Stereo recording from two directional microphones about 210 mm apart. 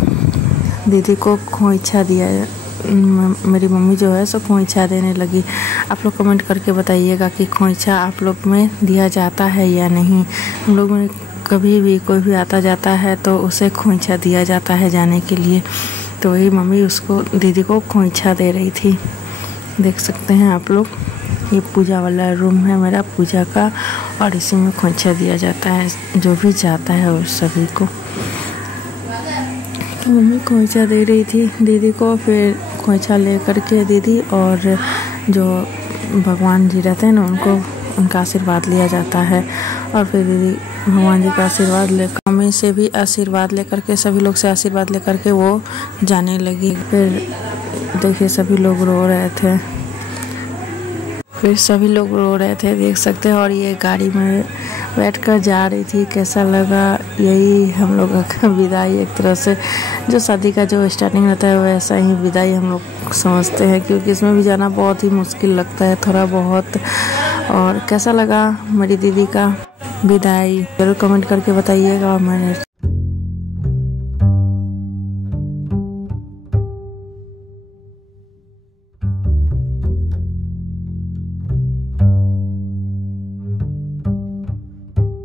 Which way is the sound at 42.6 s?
20° left (ahead or behind).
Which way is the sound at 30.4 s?
10° left (ahead or behind).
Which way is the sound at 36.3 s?
15° left (ahead or behind).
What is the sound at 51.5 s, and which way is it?
Speech, 25° left (ahead or behind).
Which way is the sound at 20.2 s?
20° left (ahead or behind).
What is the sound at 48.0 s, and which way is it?
Speech, 15° left (ahead or behind).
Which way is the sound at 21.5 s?
10° left (ahead or behind).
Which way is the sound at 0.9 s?
15° left (ahead or behind).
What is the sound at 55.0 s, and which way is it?
Speech, 15° left (ahead or behind).